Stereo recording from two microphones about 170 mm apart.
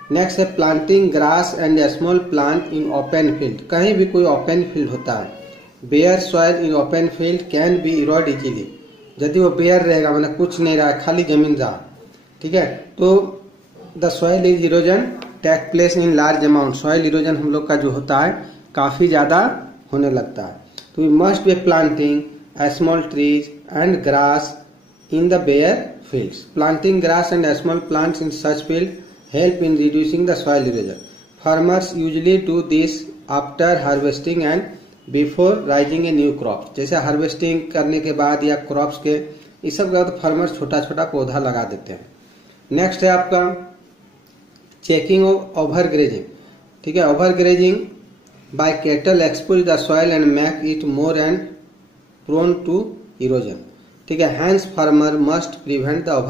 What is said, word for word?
Next है planting grass and small plant in open field. कहीं भी कोई ओपन फील्ड होता है, bear soil in open field can be Erode easily. यदि वो बेयर रहेगा, मतलब कुछ नहीं रहा, खाली जमीन रहा, ठीक है, तो the soil is erosion take place in large amount. Soil erosion हम लोग का जो होता है काफी ज्यादा होने लगता है। तो we must be planting small trees and grass in the bare fields. Planting grass and small plants in such field help in reducing the soil erosion. Farmers usually do this after harvesting and before rising a new crop. जैसे harvesting करने के बाद या crops के इस सब के बाद फार्मर्स छोटा छोटा पौधा लगा देते हैं। नेक्स्ट है आपका चेकिंग ऑफ ओवर ग्रेजिंग, ठीक है। Over grazing bye cattle expose the soil and make it more and prone to erosion, ठीक है। Hence farmer must prevent the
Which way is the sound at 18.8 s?
30° right (ahead or behind).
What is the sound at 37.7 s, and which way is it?
A man's voice, 30° right (ahead or behind).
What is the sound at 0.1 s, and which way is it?
Speech, 35° right (ahead or behind).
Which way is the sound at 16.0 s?
20° right (ahead or behind).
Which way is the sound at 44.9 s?
30° right (ahead or behind).